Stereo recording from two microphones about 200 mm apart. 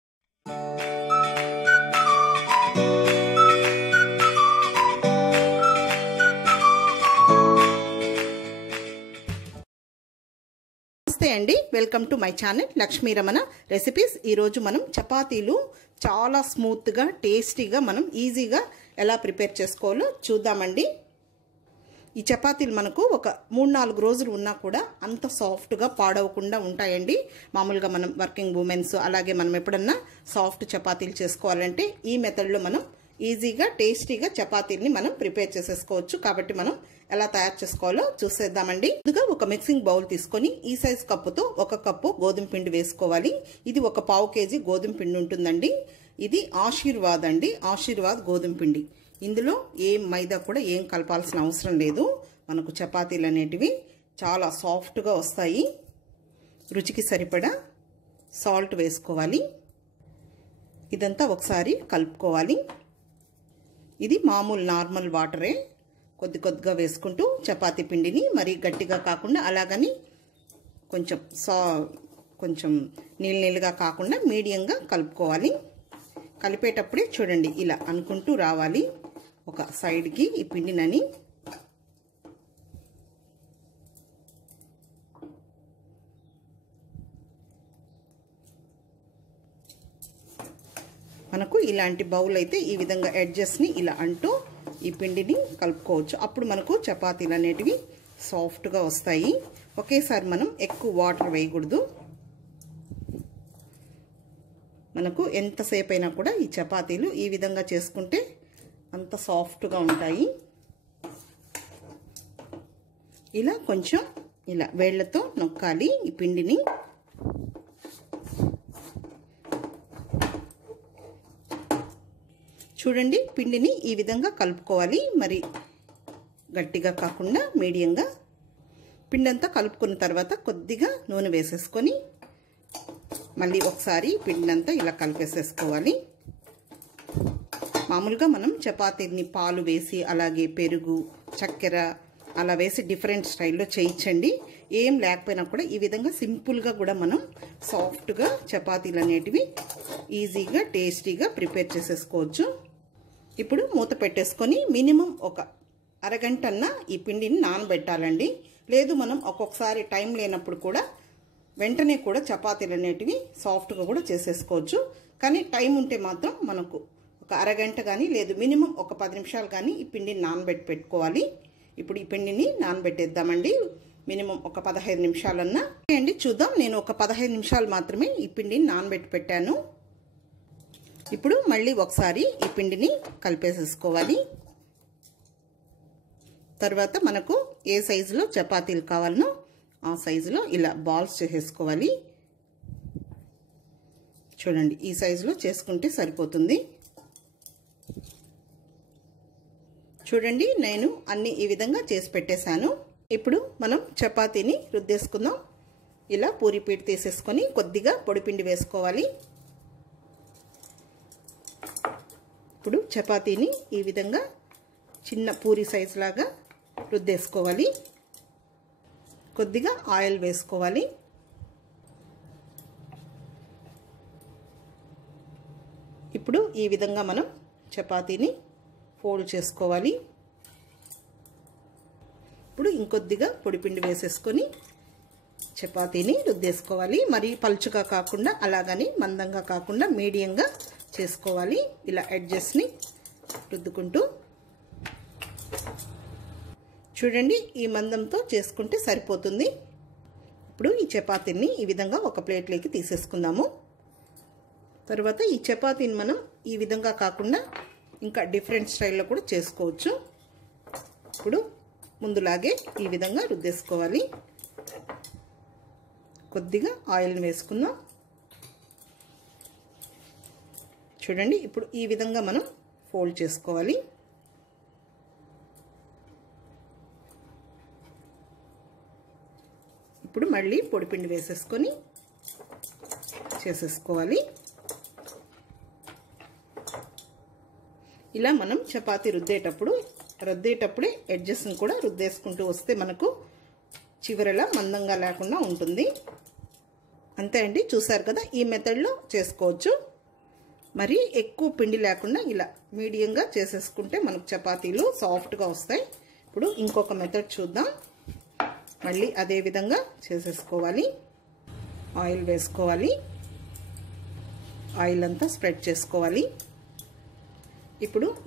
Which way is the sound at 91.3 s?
45° right (ahead or behind).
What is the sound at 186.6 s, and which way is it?
Speech, 50° right (ahead or behind).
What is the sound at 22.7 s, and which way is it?
A woman's voice, 35° right (ahead or behind).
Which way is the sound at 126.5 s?
50° right (ahead or behind).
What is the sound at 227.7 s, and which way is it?
A woman's voice, 40° right (ahead or behind).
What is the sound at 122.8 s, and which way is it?
Speech, 40° right (ahead or behind).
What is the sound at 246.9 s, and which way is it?
A woman's voice, 45° right (ahead or behind).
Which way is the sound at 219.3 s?
40° right (ahead or behind).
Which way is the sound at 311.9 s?
45° right (ahead or behind).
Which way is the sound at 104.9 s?
45° right (ahead or behind).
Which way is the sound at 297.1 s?
45° right (ahead or behind).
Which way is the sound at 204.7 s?
40° right (ahead or behind).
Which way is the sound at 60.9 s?
40° right (ahead or behind).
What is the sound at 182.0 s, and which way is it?
Speech, 45° right (ahead or behind).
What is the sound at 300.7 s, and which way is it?
Speech, 50° right (ahead or behind).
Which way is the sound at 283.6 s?
50° right (ahead or behind).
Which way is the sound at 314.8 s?
45° right (ahead or behind).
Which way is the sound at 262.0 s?
45° right (ahead or behind).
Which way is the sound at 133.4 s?
50° right (ahead or behind).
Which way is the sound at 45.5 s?
45° right (ahead or behind).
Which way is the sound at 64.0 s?
45° right (ahead or behind).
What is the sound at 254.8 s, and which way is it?
Speech, 50° right (ahead or behind).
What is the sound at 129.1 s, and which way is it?
Speech, 50° right (ahead or behind).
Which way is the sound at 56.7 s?
40° right (ahead or behind).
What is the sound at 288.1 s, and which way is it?
Speech, 45° right (ahead or behind).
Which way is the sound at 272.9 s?
40° right (ahead or behind).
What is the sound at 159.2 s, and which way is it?
Speech, 35° right (ahead or behind).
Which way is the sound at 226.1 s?
35° right (ahead or behind).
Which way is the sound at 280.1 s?
50° right (ahead or behind).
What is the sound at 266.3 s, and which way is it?
Speech, 45° right (ahead or behind).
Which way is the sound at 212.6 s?
40° right (ahead or behind).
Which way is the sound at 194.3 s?
40° right (ahead or behind).